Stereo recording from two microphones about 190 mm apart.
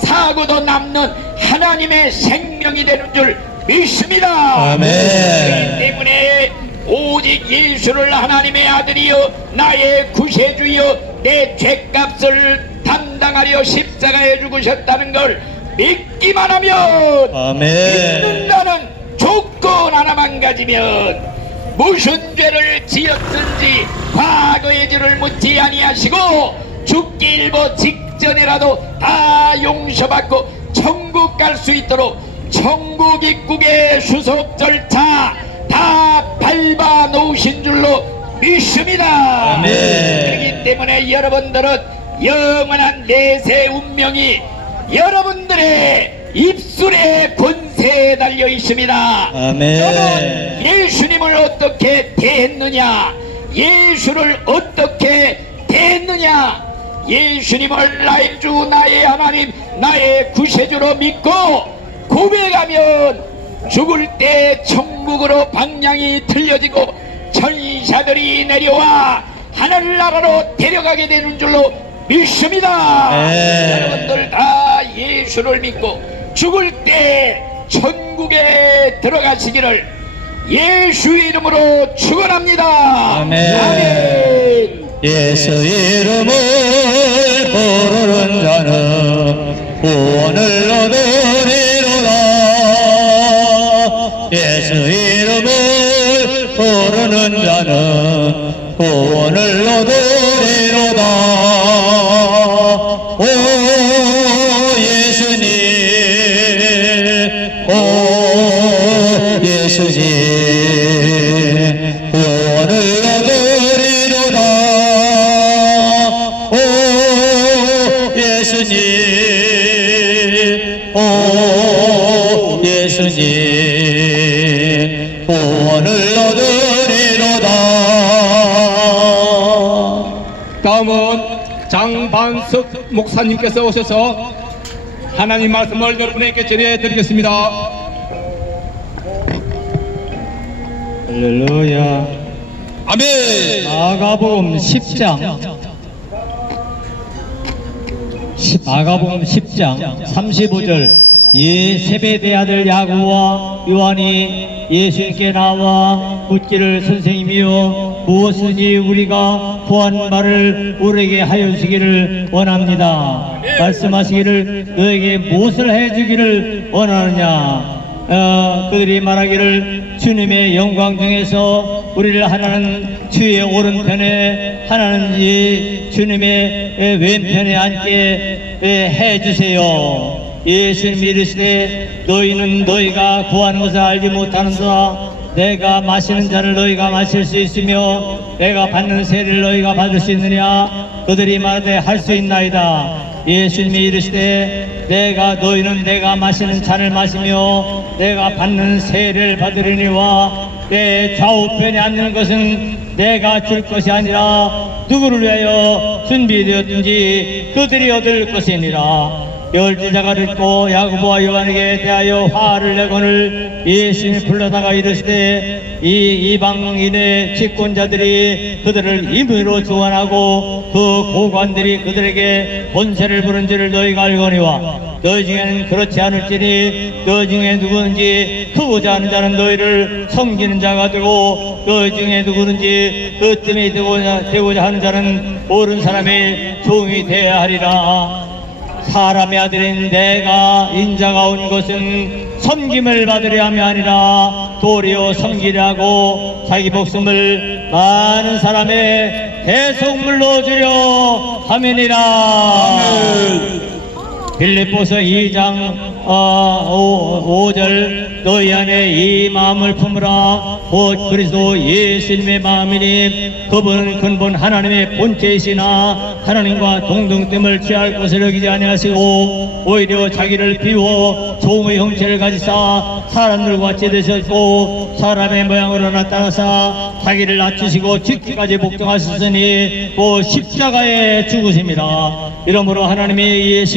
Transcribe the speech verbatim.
타고도 남는 하나님의 생명이 되는 줄 믿습니다. 아멘. 그렇기 때문에 오직 예수를 하나님의 아들이여 나의 구세주여 내 죄값을 담당하려 십자가에 죽으셨다는 걸 믿기만 하면, 아멘. 믿는다는 조건 하나만 가지면 무슨 죄를 지었든지 과거의 죄를 묻지 아니하시고 죽기 일보 직전이라도 다 용서받고 천국 갈 수 있도록 천국 입국의 수속 절차 다 밟아 놓으신 줄로 믿습니다. 아멘. 그렇기 때문에 여러분들은 영원한 내세 운명이 여러분들의 입술에 권세에 달려 있습니다. 아멘. 너는 예수님을 어떻게 대했느냐, 예수를 어떻게 대했느냐, 예수님을 나의 주 나의 하나님 나의 구세주로 믿고 고백하면 죽을 때 천국으로 방향이 틀려지고 천사들이 내려와 하늘나라로 데려가게 되는 줄로 믿습니다. 네. 여러분들 다 예수를 믿고 죽을 때 천국에 들어가시기를 예수 이름으로 축원합니다. 아멘. 아멘. 예수 이름을 부르는 자는 구원을 얻으리로다. 예수 이름을 부르는 자는 구원을 얻으리로다. 오 예수님, 오 예수님, 구원을 얻으리로다. 오 예수님, 오 예수님, 구원을 얻으리로다. 다음은 장반석 목사님께서 오셔서 하나님 말씀을 여러분에게 전해드리겠습니다. 할렐루야. 아멘. 마가복음 십 장 마가복음 십 장 삼십오 절. 이 세베대 아들 야고보와 요한이 예수님께 나와 묻기를 선생님이여 무엇이니 우리가 구한 바를 우리에게 하여 주기를 원합니다. 말씀하시기를 너에게 무엇을 해주기를 원하느냐. 어, 그들이 말하기를 주님의 영광 중에서 우리를 하나는 주의 오른편에 하나는 이 주님의 왼편에 앉게 해주세요. 예수님이 이르시되 너희는 너희가 구하는 것을 알지 못하는도다. 내가 마시는 잔을 너희가 마실 수 있으며 내가 받는 세례를 너희가 받을 수 있느냐. 그들이 말하되 할 수 있나이다. 예수님이 이르시되 내가 너희는 내가 마시는 잔을 마시며 내가 받는 세례를 받으리니와 내 좌우편에 앉는 것은 내가 줄 것이 아니라 누구를 위하여 준비되었든지 그들이 얻을 것이니라. 열두자가 듣고 야고보와 요한에게 대하여 화를 내거늘 예수님이 불러다가 이르시되 이 이방인의 집권자들이 그들을 임의로 주관하고 그 고관들이 그들에게 권세를 부른 줄을 너희가 알거니와 너희 중에는 그렇지 않을지니 너희 중에 누구든지 크고자 하는 자는 너희를 섬기는 자가 되고 너희 중에 누구든지 그 뜸이 되고자, 되고자 하는 자는 옳은 사람의 종이 되어야 하리라. 사람의 아들인 내가 인자가 온 것은 섬김을 받으려 함이 아니라 도리어 섬기려고 자기 목숨을 많은 사람의 대속물로 주려 함이니라. 빌립보서 이 장 어, 오 절 너희 안에 이 마음을 품으라. 곧 그리스도 예수님의 마음이니 그분은 근본 하나님의 본체이시나 하나님과 동등됨을 취할 것을 여기지 아니하시고 오히려 자기를 비워 종의 형체를 가지사 사람들과 같이 되셨고 사람의 모양으로 나타나사 자기를 낮추시고 죽기까지 복종하셨으니 곧 십자가에 죽으심이라. 이러므로 하나님이 예수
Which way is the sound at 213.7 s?
10° left (ahead or behind).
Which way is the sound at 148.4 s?
10° left (ahead or behind).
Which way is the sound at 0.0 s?
30° left (ahead or behind).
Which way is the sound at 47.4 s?
25° left (ahead or behind).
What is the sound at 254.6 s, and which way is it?
Mantra, 10° left (ahead or behind).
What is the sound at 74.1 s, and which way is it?
A man's voice, 30° left (ahead or behind).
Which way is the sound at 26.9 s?
30° left (ahead or behind).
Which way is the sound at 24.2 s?
30° left (ahead or behind).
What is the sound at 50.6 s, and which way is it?
A man's voice, 30° left (ahead or behind).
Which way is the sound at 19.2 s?
30° left (ahead or behind).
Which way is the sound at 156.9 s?
30° left (ahead or behind).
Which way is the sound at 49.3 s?
5° left (ahead or behind).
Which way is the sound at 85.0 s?
10° left (ahead or behind).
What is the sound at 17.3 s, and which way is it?
Mantra, 10° left (ahead or behind).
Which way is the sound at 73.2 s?
10° left (ahead or behind).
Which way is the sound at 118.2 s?
10° left (ahead or behind).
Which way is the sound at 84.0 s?
30° left (ahead or behind).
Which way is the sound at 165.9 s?
10° left (ahead or behind).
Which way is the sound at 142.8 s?
10° left (ahead or behind).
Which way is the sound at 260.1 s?
10° left (ahead or behind).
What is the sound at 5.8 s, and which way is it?
A man's voice, 30° left (ahead or behind).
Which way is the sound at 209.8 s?
10° left (ahead or behind).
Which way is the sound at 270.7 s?
10° left (ahead or behind).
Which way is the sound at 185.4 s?
5° left (ahead or behind).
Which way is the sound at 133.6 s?
10° left (ahead or behind).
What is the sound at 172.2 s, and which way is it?
Speech, 5° left (ahead or behind).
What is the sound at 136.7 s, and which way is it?
A man's voice, 5° left (ahead or behind).